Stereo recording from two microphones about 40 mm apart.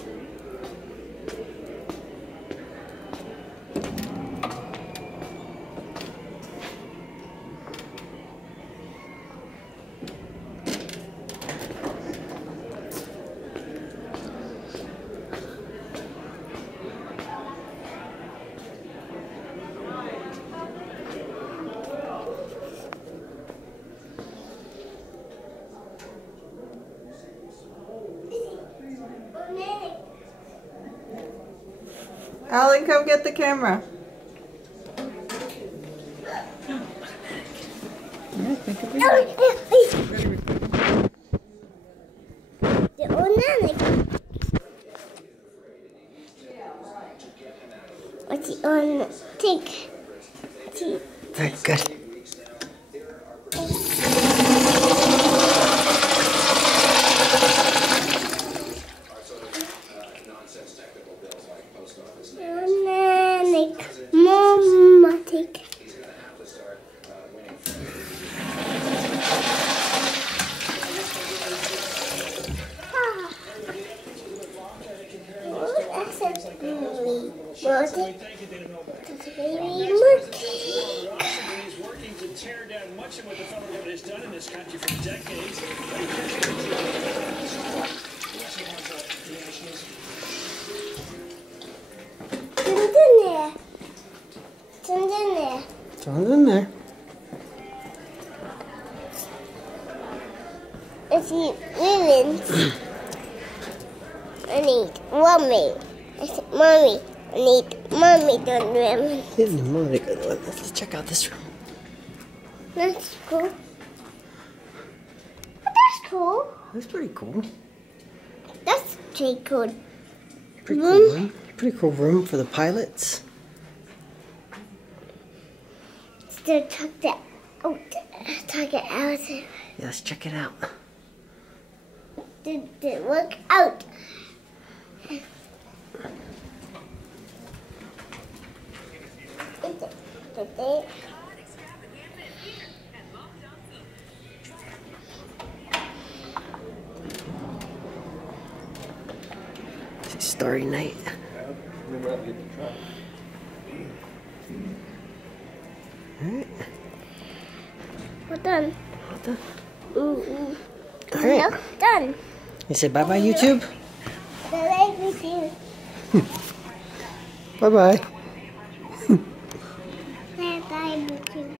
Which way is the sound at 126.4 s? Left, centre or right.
Centre.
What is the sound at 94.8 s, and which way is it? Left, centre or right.
Babbling, centre.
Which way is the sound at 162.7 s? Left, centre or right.
Centre.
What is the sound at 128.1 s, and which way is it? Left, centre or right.
Whispering, right.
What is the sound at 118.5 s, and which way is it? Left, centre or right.
A child's voice, centre.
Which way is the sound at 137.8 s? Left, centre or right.
Centre.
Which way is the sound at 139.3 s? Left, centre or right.
Centre.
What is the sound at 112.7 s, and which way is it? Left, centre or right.
Speech, centre.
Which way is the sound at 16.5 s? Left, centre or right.
Centre.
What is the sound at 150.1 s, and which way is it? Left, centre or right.
A man's voice, centre.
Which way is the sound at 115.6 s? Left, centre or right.
Centre.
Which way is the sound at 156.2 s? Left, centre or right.
Centre.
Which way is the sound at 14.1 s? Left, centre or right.
Centre.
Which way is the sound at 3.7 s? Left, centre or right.
Left.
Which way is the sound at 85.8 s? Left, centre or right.
Centre.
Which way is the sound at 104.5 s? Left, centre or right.
Centre.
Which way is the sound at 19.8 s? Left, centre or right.
Centre.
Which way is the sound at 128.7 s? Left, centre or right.
Right.